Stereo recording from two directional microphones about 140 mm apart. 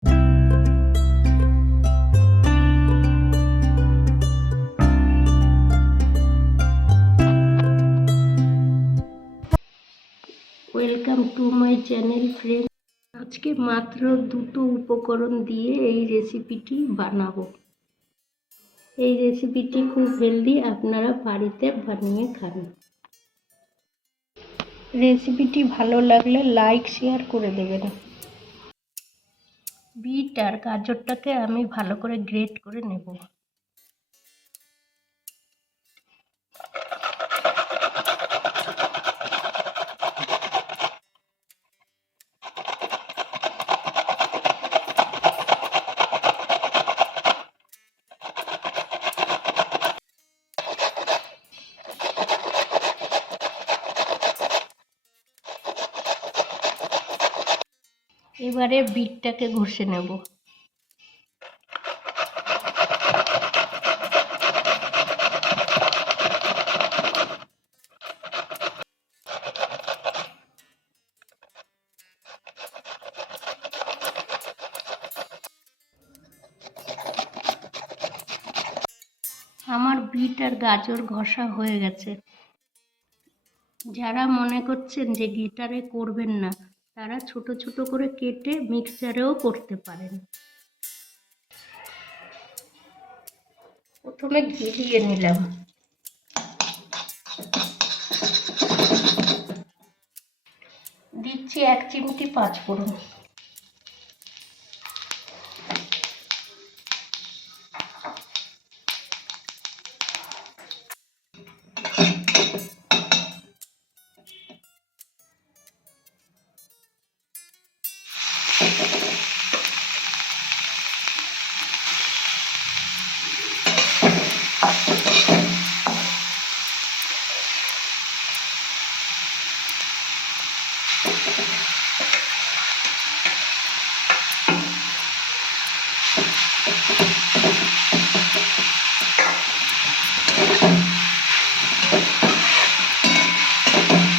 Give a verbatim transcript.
Welcome to my channel friend. আজকে মাত্র দুটো উপকরণ দিয়ে এই রেসিপিটি বানাবো। এই রেসিপিটি খুব হেলদি, আপনারা বাড়িতে বানিয়ে খান। রেসিপিটি ভালো লাগলে লাইক শেয়ার করে দেবেন। বিট আর গাজরটাকে আমি ভালো করে গ্রেট করে নেব। এবারে বিটটাকে ঘষে নেব। আমার বিট আর গাজর ঘষা হয়ে গেছে। যারা মনে করছেন যে গ্রেটারে করবেন না, তারা ছোট ছোট করে কেটে মিক্সচারেও করতে পারেন। প্রথমে ঘি দিয়ে নিলাম। দিচ্ছি এক চিমটি পাঁচ ফোড়ন।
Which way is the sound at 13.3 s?
5° left (ahead or behind).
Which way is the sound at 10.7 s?
45° left (ahead or behind).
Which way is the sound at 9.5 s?
Centre (ahead or behind).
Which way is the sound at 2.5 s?
Centre (ahead or behind).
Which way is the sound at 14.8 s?
20° left (ahead or behind).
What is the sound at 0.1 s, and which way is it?
Music, centre (ahead or behind).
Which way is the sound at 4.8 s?
Centre (ahead or behind).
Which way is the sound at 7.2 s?
Centre (ahead or behind).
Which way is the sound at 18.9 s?
25° left (ahead or behind).